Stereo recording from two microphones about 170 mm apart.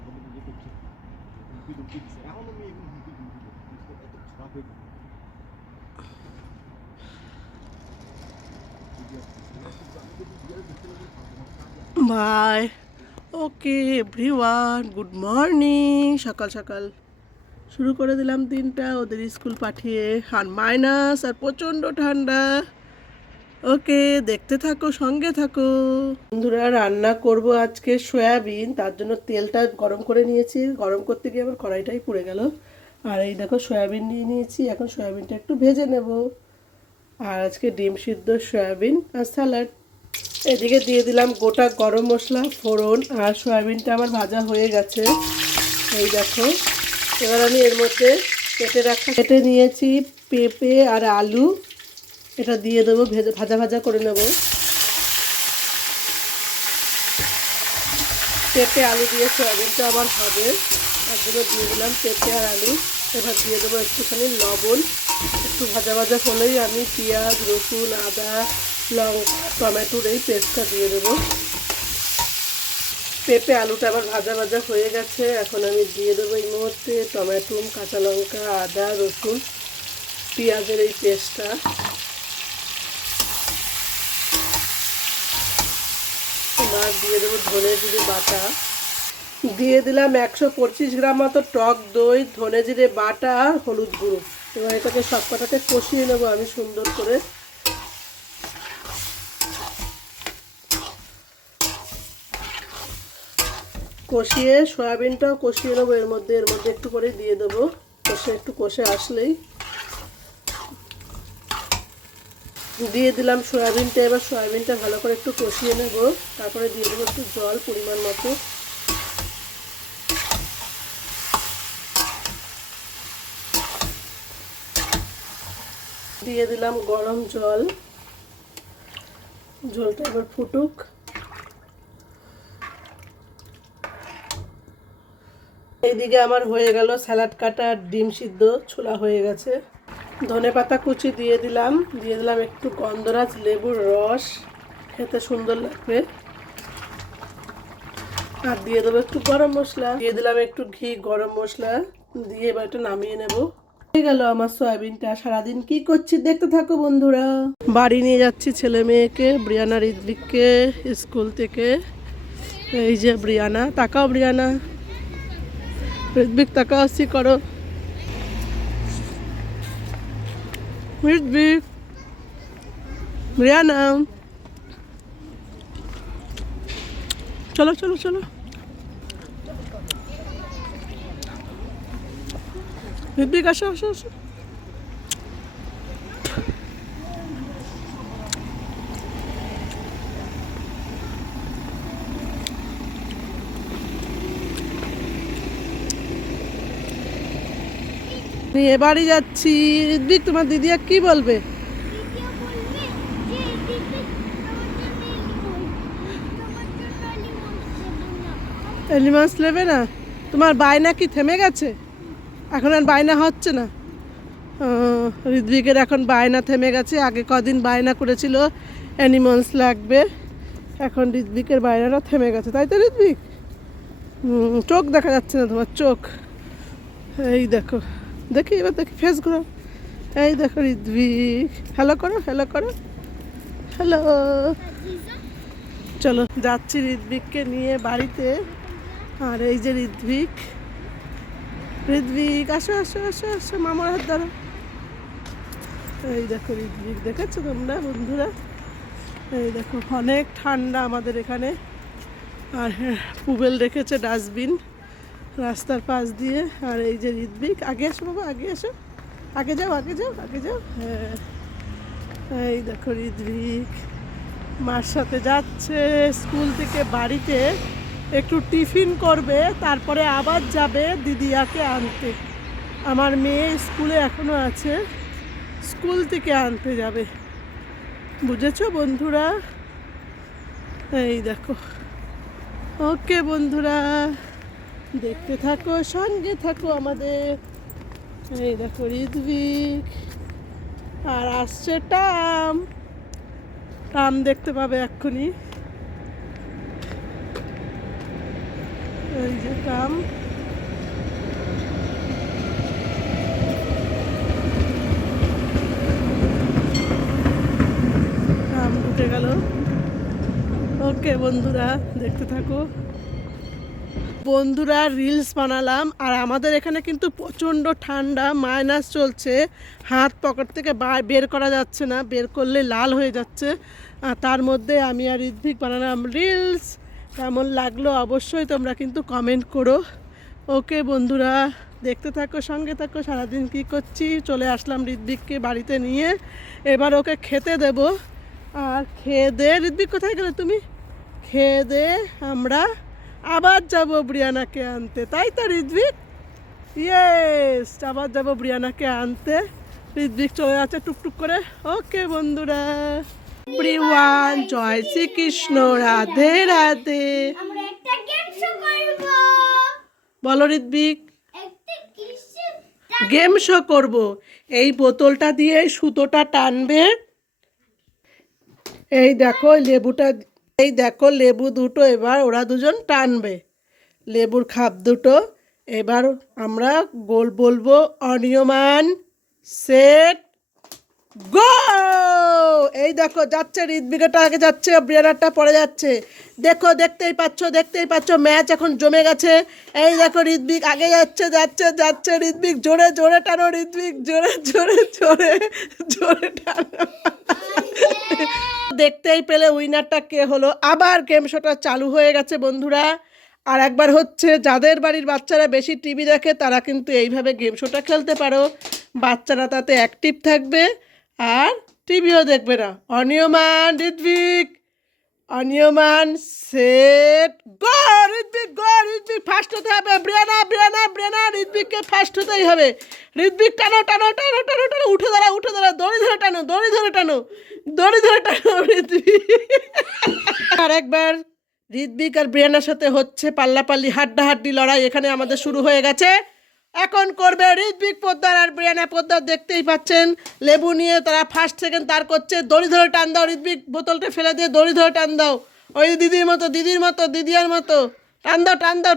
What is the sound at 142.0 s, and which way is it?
Speech, 15° left (ahead or behind).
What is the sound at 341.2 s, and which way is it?
Speech, 20° left (ahead or behind).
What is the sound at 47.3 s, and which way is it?
Speech, centre (ahead or behind).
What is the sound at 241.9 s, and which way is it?
Speech, 10° left (ahead or behind).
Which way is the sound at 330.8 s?
5° left (ahead or behind).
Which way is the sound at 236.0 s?
10° right (ahead or behind).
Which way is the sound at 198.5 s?
5° right (ahead or behind).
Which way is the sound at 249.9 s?
15° left (ahead or behind).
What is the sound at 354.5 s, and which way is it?
A woman's voice, centre (ahead or behind).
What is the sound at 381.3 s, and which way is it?
Speech, centre (ahead or behind).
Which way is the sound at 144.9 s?
15° left (ahead or behind).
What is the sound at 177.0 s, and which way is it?
Vehicle, 5° right (ahead or behind).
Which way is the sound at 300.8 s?
90° right.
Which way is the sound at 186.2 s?
10° right (ahead or behind).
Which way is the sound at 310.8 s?
10° left (ahead or behind).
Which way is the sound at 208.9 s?
5° right (ahead or behind).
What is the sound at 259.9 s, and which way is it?
Speech, 15° left (ahead or behind).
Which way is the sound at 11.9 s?
10° left (ahead or behind).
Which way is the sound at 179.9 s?
Centre (ahead or behind).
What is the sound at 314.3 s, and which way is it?
Speech, centre (ahead or behind).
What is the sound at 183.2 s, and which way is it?
Speech, centre (ahead or behind).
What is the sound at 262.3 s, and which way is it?
Speech, 15° left (ahead or behind).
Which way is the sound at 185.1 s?
Centre (ahead or behind).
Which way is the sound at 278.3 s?
10° left (ahead or behind).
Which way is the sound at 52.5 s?
5° left (ahead or behind).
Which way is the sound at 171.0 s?
Centre (ahead or behind).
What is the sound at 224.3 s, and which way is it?
Speech, 5° right (ahead or behind).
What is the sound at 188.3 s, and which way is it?
Vehicle, 5° right (ahead or behind).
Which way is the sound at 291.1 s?
35° left (ahead or behind).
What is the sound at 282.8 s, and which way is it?
Speech, centre (ahead or behind).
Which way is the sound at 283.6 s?
5° left (ahead or behind).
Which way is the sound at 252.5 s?
Centre (ahead or behind).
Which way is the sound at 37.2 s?
5° left (ahead or behind).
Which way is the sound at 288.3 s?
30° left (ahead or behind).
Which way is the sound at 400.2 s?
15° right (ahead or behind).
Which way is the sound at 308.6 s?
10° left (ahead or behind).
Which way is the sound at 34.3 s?
20° left (ahead or behind).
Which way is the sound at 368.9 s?
5° right (ahead or behind).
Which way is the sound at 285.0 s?
25° left (ahead or behind).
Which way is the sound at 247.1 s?
10° left (ahead or behind).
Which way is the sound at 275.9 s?
Centre (ahead or behind).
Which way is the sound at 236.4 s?
10° left (ahead or behind).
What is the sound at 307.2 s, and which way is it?
Vehicle, 5° right (ahead or behind).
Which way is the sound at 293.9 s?
10° left (ahead or behind).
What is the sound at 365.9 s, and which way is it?
A woman's voice, centre (ahead or behind).